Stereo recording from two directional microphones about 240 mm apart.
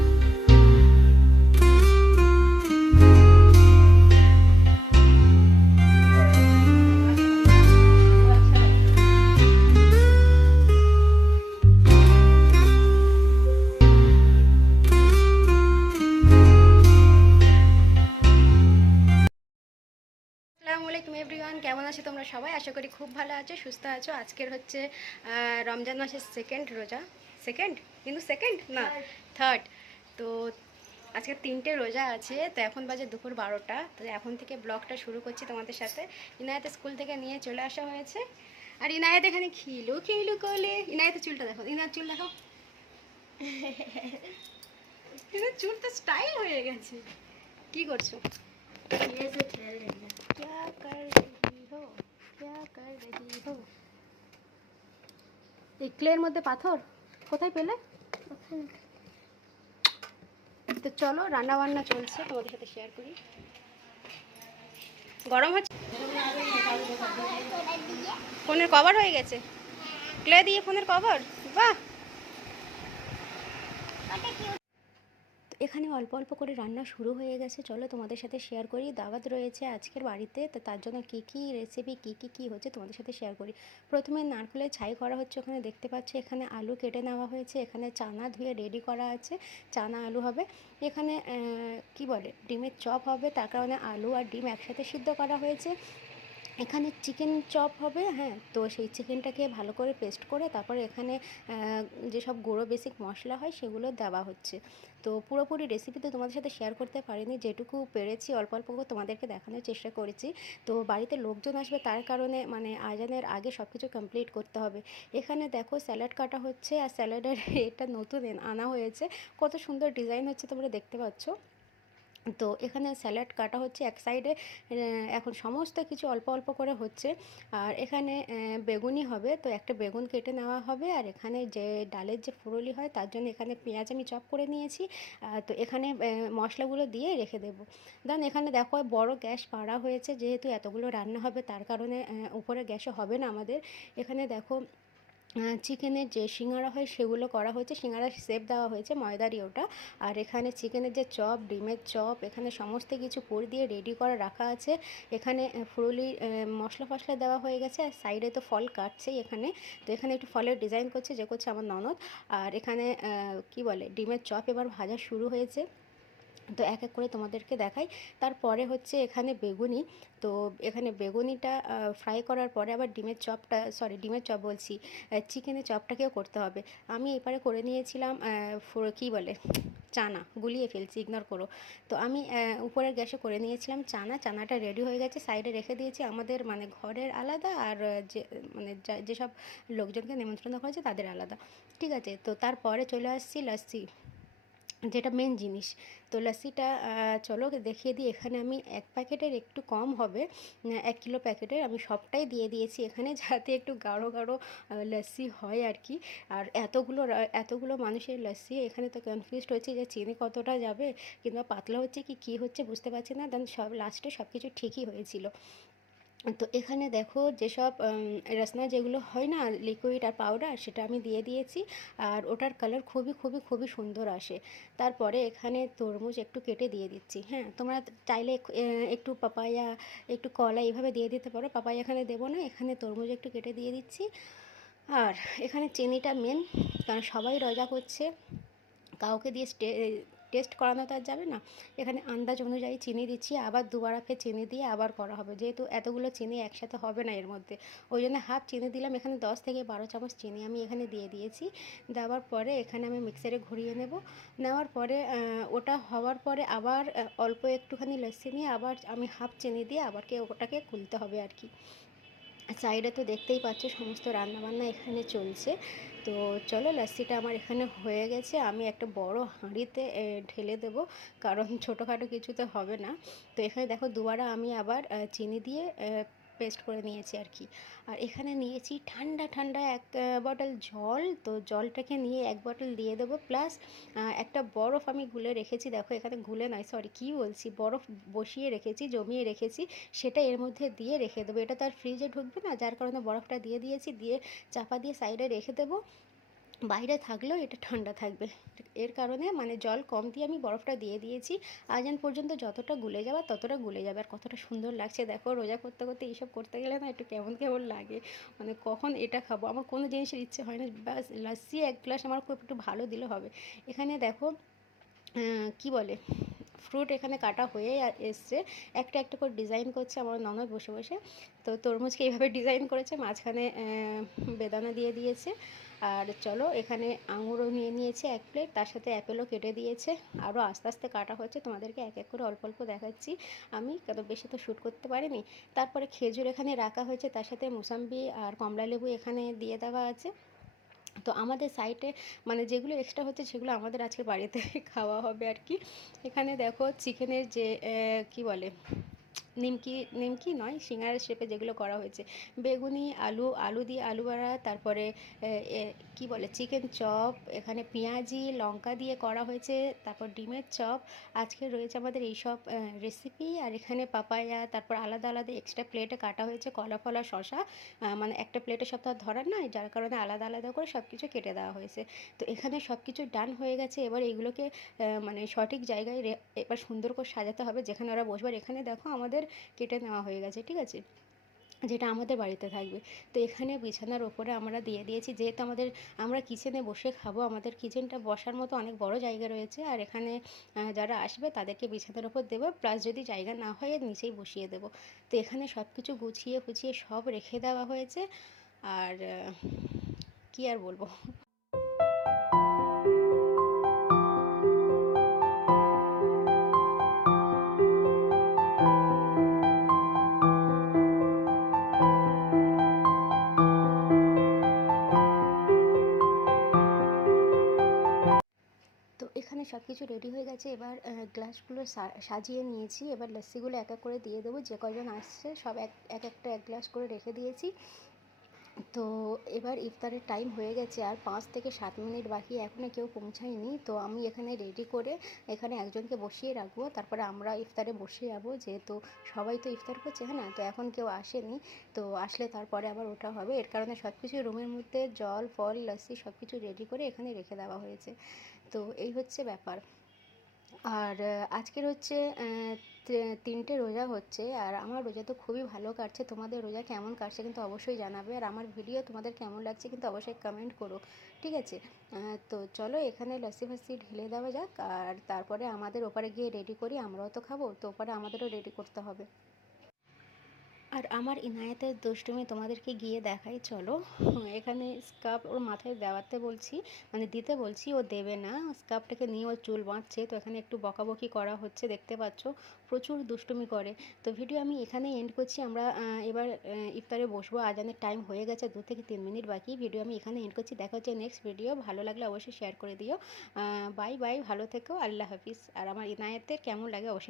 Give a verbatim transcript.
Everyone केमन आछो तोमरा सबाई आशा करी खूब भालो आछो सुस्थ आछो। आजकेर हच्छे रमजान मासेर सेकेंड रोजा सेकेंड किन्तु सेकेंड ना थार्ड तो আজকে তিনটে রোজা আছে। তো এখন বাজে দুপুর বারোটা। তো এখন থেকে ব্লগটা শুরু করছি তোমাদের সাথে। ইনায়েত স্কুল থেকে নিয়ে চলে আসা হয়েছে আর ইনায়েত এখানে খিলু খিলু করলে ইনায়েতের চুলটা দেখো, ইনায়ের চুল দেখো, ইনায়ের চুলটা স্টাইল হয়ে গেছে। কি করছো? ये से खेल रही है। क्या कर रही हो क्या कर रही हो? এই ক্লের মধ্যে পাথর কোথায় পেলে? তো চলো রান্না বান্না চলছে, তোমাদের সাথে শেয়ার করি। গরম হচ্ছে, ফোনের কভার হয়ে গেছে ক্লে দিয়ে, ফোনের কভার। বাহ, এখানে অল্প অল্প করে রান্না শুরু হয়ে গেছে। চলো তোমাদের সাথে শেয়ার করি। দাওয়াত রয়েছে আজকের বাড়িতে, তো তার জন্য কী কী রেসিপি কী কী কী হচ্ছে তোমাদের সাথে শেয়ার করি। প্রথমে নারকেলের ছাই করা হচ্ছে, ওখানে দেখতে পাচ্ছ। এখানে আলু কেটে নেওয়া হয়েছে, এখানে চানা ধুয়ে রেডি করা আছে, চানা আলু হবে। এখানে কি বলে ডিমের চপ হবে, তার কারণে আলু আর ডিম একসাথে সিদ্ধ করা হয়েছে। এখানে চিকেন চপ হবে, হ্যাঁ। তো সেই চিকেনটাকে ভালো করে পেস্ট করে তারপরে এখানে যেসব গুঁড়ো বেসিক মশলা হয় সেগুলো দেওয়া হচ্ছে। তো পুরোপুরি রেসিপি তো তোমাদের সাথে শেয়ার করতে পারিনি, যেটুকু পেরেছি অল্প অল্প করে তোমাদেরকে দেখানোর চেষ্টা করেছি। তো বাড়িতে লোকজন আসবে, তার কারণে মানে আজানের আগে সব কিছু কমপ্লিট করতে হবে। এখানে দেখো স্যালাড কাটা হচ্ছে, আর স্যালাডের এটা নতুন আনা হয়েছে, কত সুন্দর ডিজাইন হচ্ছে তোমরা দেখতে পাচ্ছ। তো এখানে স্যালাড কাটা হচ্ছে এক সাইডে, এখন সমস্ত কিছু অল্প অল্প করে হচ্ছে। আর এখানে বেগুনি হবে, তো একটা বেগুন কেটে নেওয়া হবে। আর এখানে যে ডালের যে ফুরলি হয় তার জন্য এখানে পেঁয়াজ আমি চপ করে নিয়েছি। তো এখানে মশলাগুলো দিয়ে রেখে দেবো। দেন এখানে দেখো বড় গ্যাস পাড়া হয়েছে, যেহেতু এতগুলো রান্না হবে তার কারণে উপরে গ্যাসে হবে না আমাদের। এখানে দেখো চিকেনের যে সিঙ্গারা হয় সেগুলো করা হয়েছে, সিঙ্গারার শেপ দেওয়া হয়েছে ময়দারি ওটা। আর এখানে চিকেনের যে চপ, ডিমের চপ, এখানে সমস্ত কিছু পুর দিয়ে রেডি করে রাখা আছে। এখানে ফুরুলি মশলা ফসলা দেওয়া হয়ে গেছে, আর সাইডে তো ফল কাটছেই এখানে। তো এখানে একটু ফলের ডিজাইন করছে, যে করছে আমার ননদ। আর এখানে কি বলে ডিমের চপ এবার ভাজা শুরু হয়েছে। তো এক এক করে তোমাদেরকে দেখাই। তারপরে হচ্ছে এখানে বেগুনি, তো এখানে বেগুনিটা ফ্রাই করার পরে আবার ডিমের চপটা সরি ডিমের চপ বলছি চিকেনের চপটাকেও করতে হবে। আমি এবারে করে নিয়েছিলাম কি বলে চানা, গুলিয়ে ফেলছি, ইগনোর করো। তো আমি উপরের গ্যাসে করে নিয়েছিলাম চানা, চানাটা রেডি হয়ে গেছে, সাইডে রেখে দিয়েছি। আমাদের মানে ঘরের আলাদা, আর যে মানে যেসব লোকজনকে নিমন্ত্রণ করেছে তাদের আলাদা, ঠিক আছে। তো তারপরে চলে আসছি লস্যি, যেটা মেন জিনিস। তো লস্যিটা চলো দেখিয়ে দিই। এখানে আমি এক প্যাকেটের একটু কম হবে, এক কিলো প্যাকেটের আমি সবটাই দিয়ে দিয়েছি এখানে, যাতে একটু গাঢ় গাঢ় লস্যি হয় আর কি। আর এতগুলো এতগুলো মানুষের লস্যি, এখানে তো কনফিউজড হচ্ছে যে চিনি কতটা যাবে, কিংবা পাতলা হচ্ছে কি কী হচ্ছে বুঝতে পারছি না। দেন সব লাস্টে সব কিছু ঠিকই হয়েছিল। তো এখানে দেখো যেসব রসনা যেগুলো হয় না লিকুইড আর পাউডার, সেটা আমি দিয়ে দিয়েছি। আর ওটার কালার খুবই খুবই খুবই সুন্দর আসে। তারপরে এখানে তরমুজ একটু কেটে দিয়ে দিচ্ছি, হ্যাঁ। তোমরা চাইলে একটু পাপায়া, একটু কলা এইভাবে দিয়ে দিতে পারো। পাপায়া এখানে দেবো না, এখানে তরমুজ একটু কেটে দিয়ে দিচ্ছি। আর এখানে চিনিটা মেন, কারণ সবাই রোজা করছে, কাউকে দিয়ে স্টে টেস্ট করানো তো আর যাবে না। এখানে আন্দাজ অনুযায়ী চিনি দিচ্ছি, আবার দুবার ফের চিনি দিয়ে আবার করা হবে, যেহেতু এতগুলো চিনি একসাথে হবে না এর মধ্যে, ওই জন্য হাফ চিনি দিলাম। এখানে দশ থেকে বারো চামচ চিনি আমি এখানে দিয়ে দিয়েছি। দেওয়ার পরে এখানে আমি মিক্সারে ঘুরিয়ে নেব। নেওয়ার পরে ওটা হওয়ার পরে আবার অল্প একটুখানি লস্যি নিয়ে আবার আমি হাফ চিনি দিয়ে আবারকে ওটাকে খুলতে হবে আর কি। চাইটা তো দেখতেই পাচ্ছ সমস্ত রান্নাবান্না এখানে চলছে। তো চলো লস্যিটা আমার এখানে হয়ে গেছে, আমি একটা বড় হাঁড়িতে ঢেলে দেব, কারণ ছোটোখাটো কিছুতে হবে না। তো এখানে দেখো দুবারা আমি আবার চিনি দিয়ে পেস্ট করে নিয়েছি আর কি। আর এখানে নিয়েছি ঠান্ডা ঠান্ডা এক বটল জল, তো জলটাকে নিয়ে এক বটল দিয়ে দেবো, প্লাস একটা বরফ আমি গুলে রেখেছি। দেখো এখানে গুলে নয়, সরি কী বলছি, বরফ বসিয়ে রেখেছি, জমিয়ে রেখেছি, সেটা এর মধ্যে দিয়ে রেখে দেবো। এটা তো আর ফ্রিজে ঢুকবে না, যার কারণে বরফটা দিয়ে দিয়েছি, দিয়ে চাপা দিয়ে সাইডে রেখে দেবো। বাইরে থাকলেও এটা ঠান্ডা থাকবে, এর কারণে মানে জল কম দিয়ে আমি বরফটা দিয়ে দিয়েছি। আজান পর্যন্ত যতটা গুলে যাবে ততটা গুলে যাবে। আর কতটা সুন্দর লাগছে দেখো, রোজা করতে করতে এইসব করতে গেলে না একটু কেমন কেমন লাগে, মানে কখন এটা খাবো, আমার কোনো জিনিসের ইচ্ছে হয় না, বাস লস্যি এক গ্লাস আমার খুব একটু ভালো দিলে হবে। এখানে দেখো কি বলে ফ্রুট এখানে কাটা হয়ে এসছে, একটা একটা করে ডিজাইন করছে আমার ননদ বসে বসে। তো তরমুজকে এইভাবে ডিজাইন করেছে, মাঝখানে বেদানা দিয়ে দিয়েছে। আর চলো এখানে আঙুরও নিয়ে নিয়েছে এক প্লেট, তার সাথে অ্যাপেলও কেটে দিয়েছে, আরও আস্তে আস্তে কাটা হচ্ছে, তোমাদেরকে এক এক করে অল্প অল্প দেখাচ্ছি আমি, কত বেশি তো শ্যুট করতে পারিনি। তারপরে খেজুর এখানে রাখা হয়েছে, তার সাথে মোসাম্বি আর কমলা লেবু এখানে দিয়ে দেওয়া আছে। তো আমাদের সাইডে মানে যেগুলো এক্সট্রা হচ্ছে সেগুলো আমাদের আজকে বাড়িতে খাওয়া হবে আর কি। এখানে দেখো চিকেনের যে কি বলে নিমকি, নিমকি নয় সিঙ্গারের শেপে যেগুলো করা হয়েছে, বেগুনি আলু, আলু দিয়ে আলু বড়া, তারপরে কি বলে চিকেন চপ, এখানে পেঁয়াজি লঙ্কা দিয়ে করা হয়েছে, তারপর ডিমের চপ। আজকে রয়েছে আমাদের এইসব রেসিপি। আর এখানে পাপায়া, তারপর আলাদা আলাদা এক্সট্রা প্লেটে কাটা হয়েছে কলা ফলা শশা, মানে একটা প্লেটে সব তো ধরার নয়, যার কারণে আলাদা আলাদা করে সব কিছু কেটে দেওয়া হয়েছে। তো এখানে সব কিছু ডান হয়ে গেছে, এবার এইগুলোকে মানে সঠিক জায়গায় এবার সুন্দর করে সাজাতে হবে যেখানে ওরা বসবার। এখানে দেখো আমাদের কেটে নেওয়া হয়ে গেছে, ঠিক আছে, যেটা আমাদের বাড়িতে থাকবে। তো এখানে বিছানার ওপরে আমরা দিয়ে দিয়েছি, যেহেতু আমাদের আমরা কিচেনে বসে খাবো, আমাদের কিচেনটা বসার মতো অনেক বড় জায়গা রয়েছে। আর এখানে যারা আসবে তাদেরকে বিছানার ওপর দেবো, প্লাস যদি জায়গা না হয় নিচেই বসিয়ে দেবো। তো এখানে সব কিছু গুছিয়ে ফুছিয়ে সব রেখে দেওয়া হয়েছে। আর কি আর বলবো, এখানে সব কিছু রেডি হয়ে গেছে। এবার গ্লাসগুলো সাজিয়ে নিয়েছি, এবার লস্যিগুলো এক এক করে দিয়ে দেবো, যে কজন আসছে সব এক এক একটা এক গ্লাস করে রেখে দিয়েছি। তো এবার ইফতারের টাইম হয়ে গেছে, আর পাঁচ থেকে সাত মিনিট বাকি, এখনও কেউ পৌঁছায়নি। তো আমি এখানে রেডি করে এখানে একজনকে বসিয়ে রাখবো, তারপরে আমরা ইফতারে বসে যাবো, যেহেতু সবাই তো ইফতার করছে, হ্যাঁ না, তো এখন কেউ আসেনি, তো আসলে তারপরে আবার ওটা হবে। এর কারণে সব কিছু রুমের মধ্যে জল ফল লস্যি সব কিছু রেডি করে এখানে রেখে দেওয়া হয়েছে। তো এই হচ্ছে ব্যাপার। আর আজকের হচ্ছে তিনটে রোজা হচ্ছে, আর আমার রোজা তো খুবই ভালো কাটছে। তোমাদের রোজা কেমন কাটছে কিন্তু অবশ্যই জানাবে, আর আমার ভিডিও তোমাদের কেমন লাগছে কিন্তু অবশ্যই কমেন্ট করো, ঠিক আছে। তো চলো এখানে লস্যি ফাস্যি ঢেলে দেওয়া যাক, আর তারপরে আমাদের ওপারে গিয়ে রেডি করি, আমরাও তো খাবো, তো ওপারে আমাদেরও রেডি করতে হবে। আর আমার ইনায়েতের দুষ্টুমি তোমাদেরকে গিয়ে দেখাই, চলো। এখানে স্কার্ফ ওর মাথায় দেওয়াতে বলছি, মানে দিতে বলছি, ও দেবে না, স্কার্ফটাকে নিয়ে ওর চুল বাঁধছে। তো এখানে একটু বকাবকি করা হচ্ছে, দেখতে পাচ্ছ প্রচুর দুষ্টুমি করে। তো ভিডিও আমি এখানে এন্ড করছি, আমরা এবার ইফতারে বসবো, আজানের টাইম হয়ে গেছে, দু থেকে তিন মিনিট বাকি। ভিডিও আমি এখানে এন্ড করছি, দেখা হচ্ছে নেক্সট ভিডিও। ভালো লাগলে অবশ্যই শেয়ার করে দিও। বাই বাই, ভালো থেকো, আল্লাহ হাফিজ। আর আমার ইনায়েতের কেমন লাগে অবশ্যই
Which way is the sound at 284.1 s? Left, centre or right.
Left.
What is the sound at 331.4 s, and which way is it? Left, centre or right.
A woman's voice, left.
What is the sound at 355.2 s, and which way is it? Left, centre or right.
A woman's voice, left.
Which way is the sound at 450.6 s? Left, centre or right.
Centre.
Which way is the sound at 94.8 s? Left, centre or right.
Left.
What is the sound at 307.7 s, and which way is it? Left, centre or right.
A woman's voice, left.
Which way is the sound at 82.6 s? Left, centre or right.
Left.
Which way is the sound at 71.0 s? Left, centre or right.
Centre.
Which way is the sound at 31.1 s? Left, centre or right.
Centre.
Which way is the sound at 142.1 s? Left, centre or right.
Left.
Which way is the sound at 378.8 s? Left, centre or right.
Left.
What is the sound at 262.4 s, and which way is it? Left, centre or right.
A woman's voice, left.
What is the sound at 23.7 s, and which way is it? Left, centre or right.
A woman's voice, centre.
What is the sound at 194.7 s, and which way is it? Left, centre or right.
Speech, left.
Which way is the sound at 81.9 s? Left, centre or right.
Left.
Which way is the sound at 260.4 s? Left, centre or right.
Left.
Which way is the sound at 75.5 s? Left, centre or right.
Left.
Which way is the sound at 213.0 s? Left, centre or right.
Left.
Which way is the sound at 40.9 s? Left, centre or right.
Right.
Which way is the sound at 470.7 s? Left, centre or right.
Left.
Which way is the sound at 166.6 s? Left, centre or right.
Left.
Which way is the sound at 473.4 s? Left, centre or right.
Left.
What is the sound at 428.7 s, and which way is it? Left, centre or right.
Speech, centre.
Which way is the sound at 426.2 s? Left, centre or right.
Centre.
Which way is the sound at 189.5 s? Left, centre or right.
Left.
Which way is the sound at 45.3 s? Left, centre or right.
Centre.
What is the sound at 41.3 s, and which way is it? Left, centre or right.
A woman's voice, centre.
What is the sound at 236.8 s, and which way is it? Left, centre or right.
A woman's voice, left.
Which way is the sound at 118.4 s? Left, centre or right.
Left.